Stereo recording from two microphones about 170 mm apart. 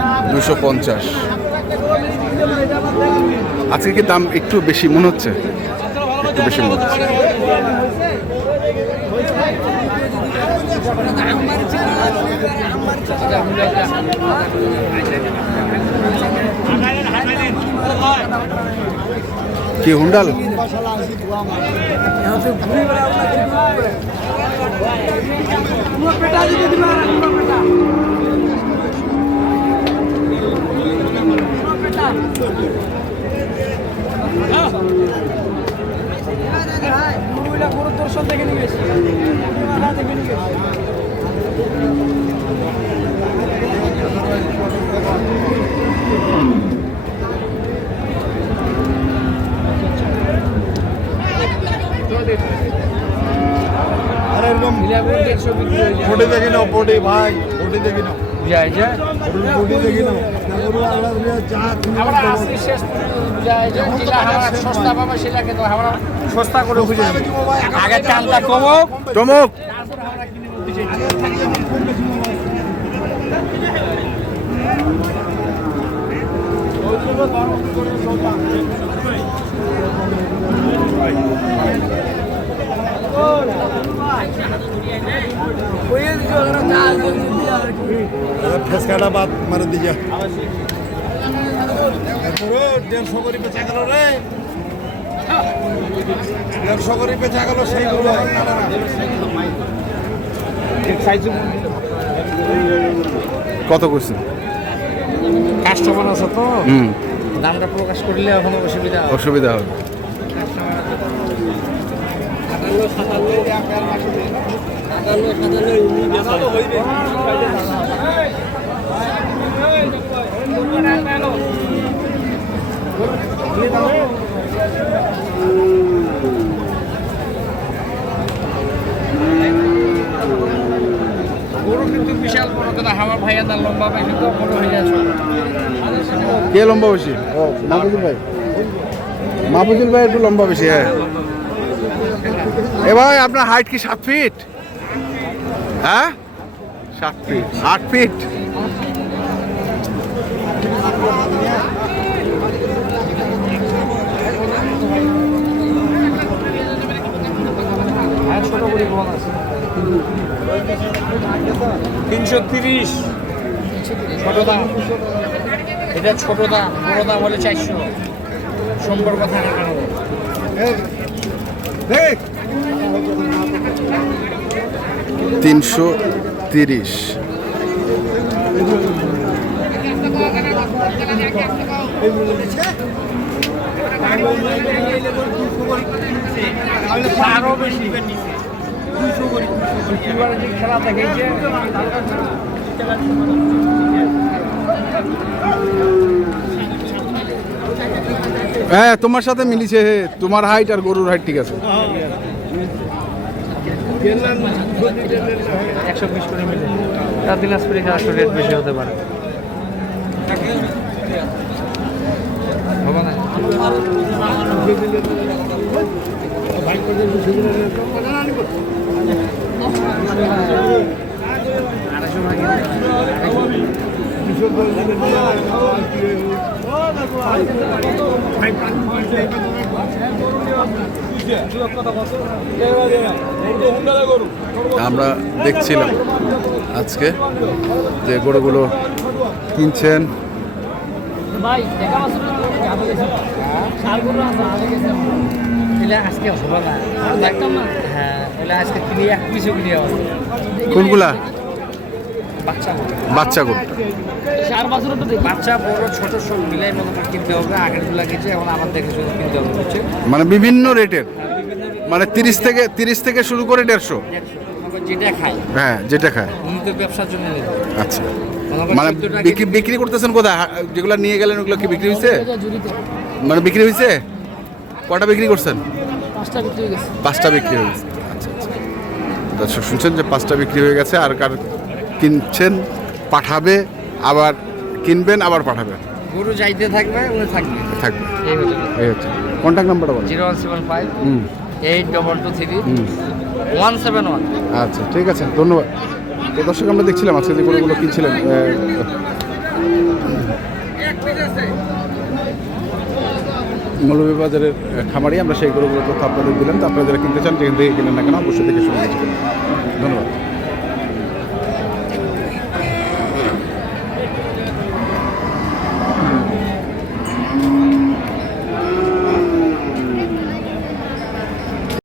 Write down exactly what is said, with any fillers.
দুশো পঞ্চাশ। আজকে কি দাম একটু বেশি মনে হচ্ছে? একটু বেশি মনে হচ্ছে। কি হুন্ডাল দর্শন দেখে নিয়ে গেছি দেখে নিয়ে গেছি। ফোটে দেখে নাও, ফোটে ভাই, ফোটে দেখে নাও, যায় যায় ফোটে দেখে নাও। আমরা আসি শেষ যায় যায় যেটা আমরা সস্তা পাবো সেটাকে তো আমরা সস্তা করে খুঁজে নেব। আগে টানটা কমক কমক তারপর আমরা কিনে নিতে চাই। ফেসকাটা বাদ মারে দিয়ে দেড়শো করে বেচা গেল রে, দেড়শো করে বেচা গেল সেইগুলো কত করছেন? কাস্টমার আছে তো দামটা প্রকাশ করলে এখন অসুবিধা অসুবিধা হবে। গরু কিন্তু বিশাল বড় কথা, আমার ভাইয়া না লম্বা বেশি তো বড় হয়ে যাচ্ছে। কে লম্বা বেশি? ও মাহবুবুল ভাই, মাহবুবুল ভাই একটু লম্বা বেশি। হ্যাঁ এ ভাই আপনার হাইট কি সাত ফিট? হ্যাঁ সাত ফিট আট ফিট। তিনশো তিরিশ ছোট দাম, এটা ছোট দাম, বড় দাম হলে চারশো। সম্পর্ক থাকার কারণে তিনশো তিরিশ আরো বেশি খেলা দেখেছে হ্যাঁ তোমার সাথে মিলিছে তোমার হাইট আর গরুর হাইট ঠিক আছে একশো বিশ করে মিলে তার দিনাজপুরে একশো রেট বেশি হতে পারে হবে না আমরা দেখছিলাম আজকে যে গরুগুলো কিনছেন কোনগুলা বাচ্চা গরু বাচ্চা বড় ছোট সব মিলাই মতো কিনতে হবে আগের গুলা গেছে এখন আবার দেখে শুনে কিনতে হবে হচ্ছে মানে বিভিন্ন রেটের মানে তিরিশ থেকে তিরিশ থেকে শুরু করে দেড়শো যেটা খায় হ্যাঁ যেটা খায় নিজের ব্যবসার জন্য আচ্ছা মানে বিক্রি বিক্রি করতেছেন কোথায় যেগুলো নিয়ে গেলেন ওগুলো কি বিক্রি হয়েছে মানে বিক্রি হয়েছে কটা বিক্রি করছেন পাঁচটা বিক্রি হয়ে গেছে পাঁচটা বিক্রি হয়ে গেছে আচ্ছা আচ্ছা দর্শক শুনছেন যে পাঁচটা বিক্রি হয়ে গেছে আর কার কিনছেন পাঠাবে আবার কিনবেন আবার পাঠাবেন গরু যাইতে থাকবে উনি থাকবে থাকবে এই হচ্ছে এই হচ্ছে কন্ট্যাক্ট নাম্বারটা বলুন zero one seven five eight double two three one seven one আচ্ছা ঠিক আছে ধন্যবাদ তো দর্শক আমরা দেখছিলাম আজকে যে গরুগুলো কিনছিলেন মৌলভীবাজারের খামারি আমরা সেই গরুগুলো তথ্য আপনাদের দিলাম তো আপনারা যারা কিনতে চান যেখান থেকে কিনেন না কেন অবশ্যই দেখে শুনে ধন্যবাদ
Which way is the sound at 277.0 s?
Centre (ahead or behind).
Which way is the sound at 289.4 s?
10° left (ahead or behind).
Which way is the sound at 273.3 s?
Centre (ahead or behind).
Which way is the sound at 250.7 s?
10° right (ahead or behind).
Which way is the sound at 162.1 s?
20° left (ahead or behind).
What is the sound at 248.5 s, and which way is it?
Speech, 90° left.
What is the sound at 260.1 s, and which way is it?
A man's voice, centre (ahead or behind).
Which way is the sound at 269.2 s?
Centre (ahead or behind).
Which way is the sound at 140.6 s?
10° left (ahead or behind).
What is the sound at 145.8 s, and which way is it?
Speech, centre (ahead or behind).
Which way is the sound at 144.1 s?
5° left (ahead or behind).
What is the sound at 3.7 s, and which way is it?
A man's voice, 10° left (ahead or behind).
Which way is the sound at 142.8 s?
20° left (ahead or behind).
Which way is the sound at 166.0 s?
40° left (ahead or behind).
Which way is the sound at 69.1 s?
10° left (ahead or behind).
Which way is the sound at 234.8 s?
Centre (ahead or behind).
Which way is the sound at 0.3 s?
5° left (ahead or behind).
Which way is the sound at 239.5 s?
20° left (ahead or behind).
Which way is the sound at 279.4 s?
5° left (ahead or behind).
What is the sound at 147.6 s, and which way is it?
Speech, 5° left (ahead or behind).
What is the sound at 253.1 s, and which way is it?
A man's voice, 5° right (ahead or behind).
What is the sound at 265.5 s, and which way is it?
A man's voice, centre (ahead or behind).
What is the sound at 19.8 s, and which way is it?
A man's voice, 15° left (ahead or behind).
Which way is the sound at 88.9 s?
40° left (ahead or behind).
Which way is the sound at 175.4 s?
5° right (ahead or behind).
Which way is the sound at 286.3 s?
90° left.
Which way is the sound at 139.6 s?
30° left (ahead or behind).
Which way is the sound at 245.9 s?
90° left.